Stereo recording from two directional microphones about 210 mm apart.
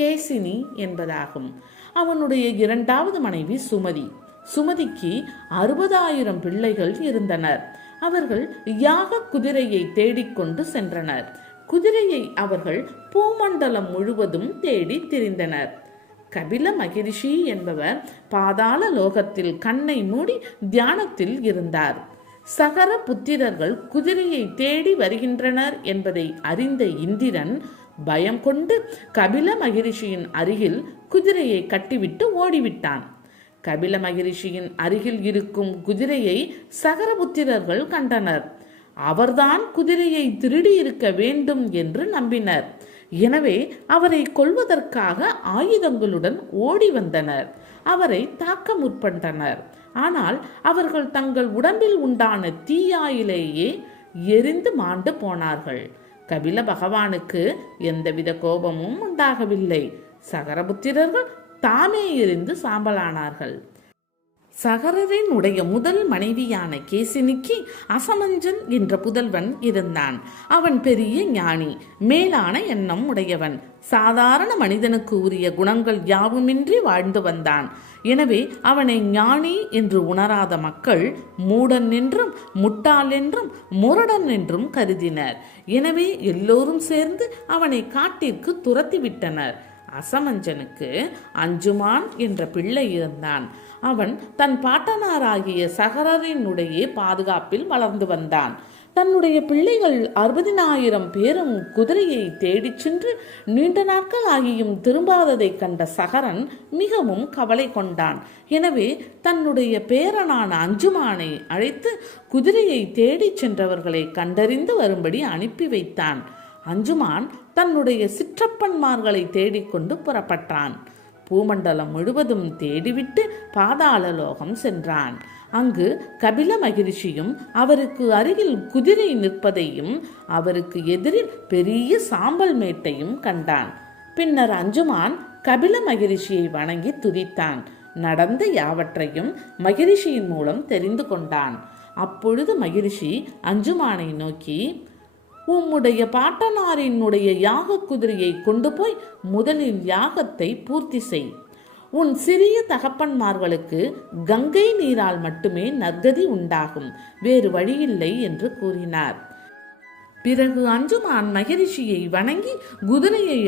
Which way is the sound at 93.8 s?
35° left (ahead or behind).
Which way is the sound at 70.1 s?
40° left (ahead or behind).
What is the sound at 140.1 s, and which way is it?
A woman's voice, 40° left (ahead or behind).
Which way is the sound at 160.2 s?
45° left (ahead or behind).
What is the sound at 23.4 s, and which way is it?
A woman's voice, 35° left (ahead or behind).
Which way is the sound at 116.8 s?
30° left (ahead or behind).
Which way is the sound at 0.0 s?
35° left (ahead or behind).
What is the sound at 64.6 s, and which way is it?
A woman's voice, 45° left (ahead or behind).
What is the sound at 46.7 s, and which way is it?
A woman's voice, 35° left (ahead or behind).